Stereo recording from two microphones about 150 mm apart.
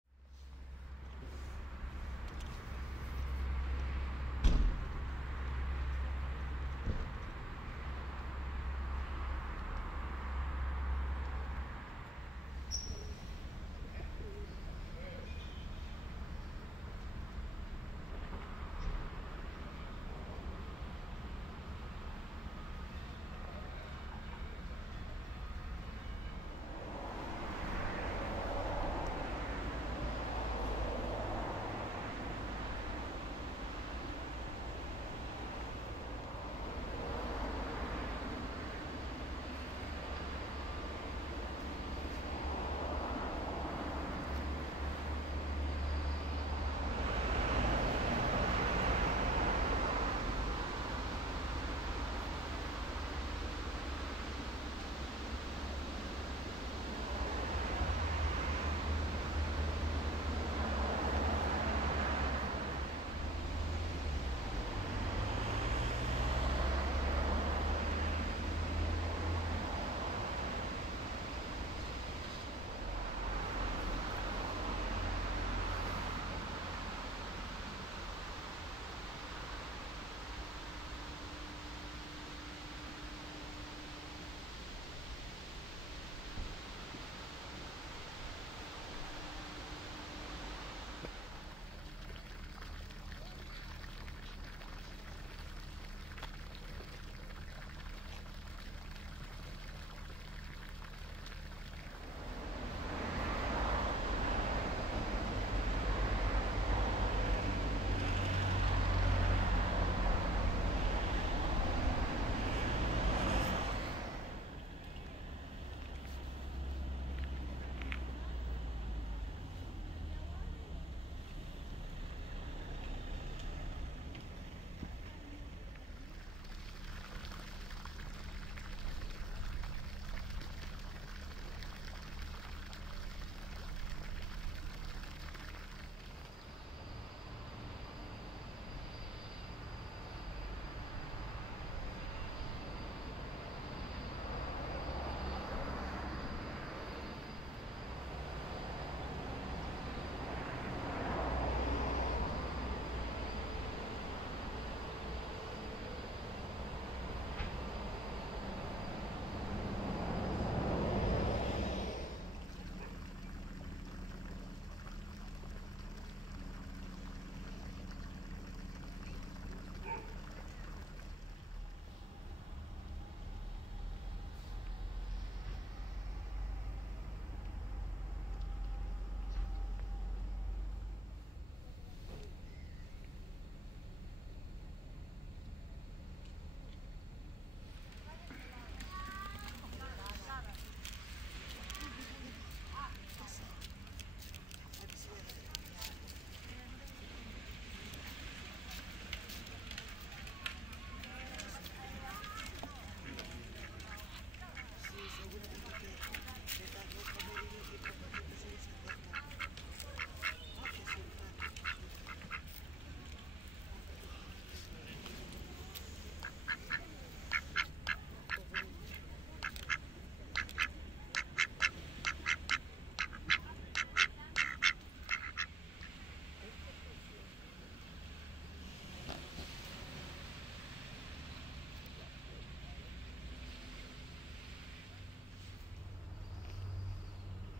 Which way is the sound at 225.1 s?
10° left (ahead or behind).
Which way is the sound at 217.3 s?
5° left (ahead or behind).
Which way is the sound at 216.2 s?
25° left (ahead or behind).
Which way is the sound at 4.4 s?
50° left (ahead or behind).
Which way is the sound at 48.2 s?
45° right (ahead or behind).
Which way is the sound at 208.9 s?
5° left (ahead or behind).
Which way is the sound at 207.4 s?
5° left (ahead or behind).